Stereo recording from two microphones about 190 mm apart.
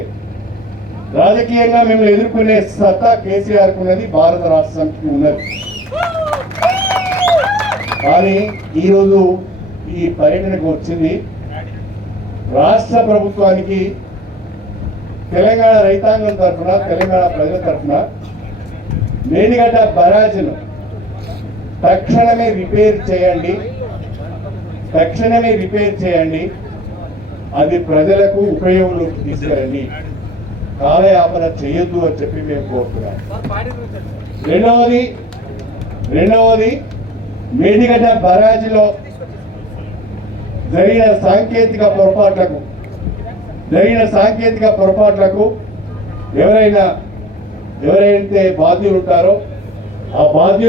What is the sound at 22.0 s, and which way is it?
A man's voice, 40° right (ahead or behind).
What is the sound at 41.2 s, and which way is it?
A man's voice, 45° right (ahead or behind).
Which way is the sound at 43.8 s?
45° right (ahead or behind).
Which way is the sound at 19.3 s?
40° right (ahead or behind).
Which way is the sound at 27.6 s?
35° right (ahead or behind).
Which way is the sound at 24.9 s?
40° right (ahead or behind).